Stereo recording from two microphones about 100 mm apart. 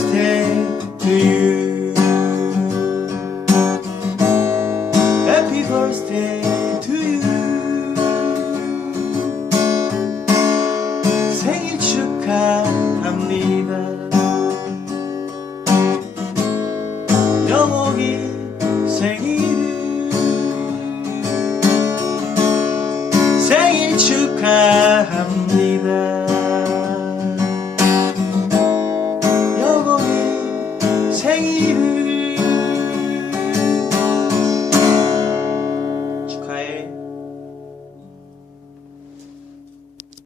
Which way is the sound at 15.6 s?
30° right (ahead or behind).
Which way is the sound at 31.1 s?
15° right (ahead or behind).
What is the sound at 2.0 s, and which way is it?
Music, 30° right (ahead or behind).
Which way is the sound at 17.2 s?
30° right (ahead or behind).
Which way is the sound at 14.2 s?
25° right (ahead or behind).